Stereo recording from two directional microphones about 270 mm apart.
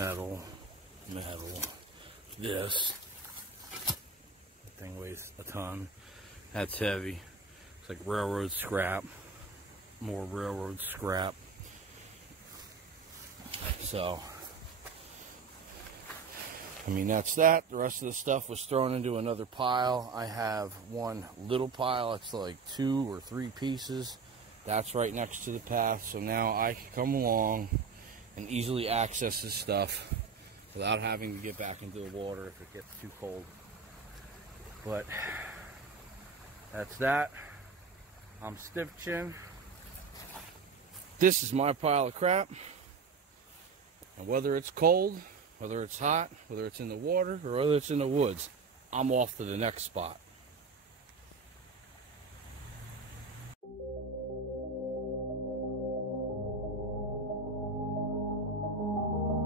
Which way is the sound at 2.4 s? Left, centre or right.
Centre.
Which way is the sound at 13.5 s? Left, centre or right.
Right.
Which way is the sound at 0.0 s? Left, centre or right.
Centre.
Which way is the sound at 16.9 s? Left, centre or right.
Right.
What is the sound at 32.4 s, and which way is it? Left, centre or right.
Speech, centre.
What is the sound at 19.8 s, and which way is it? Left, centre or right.
Speech, centre.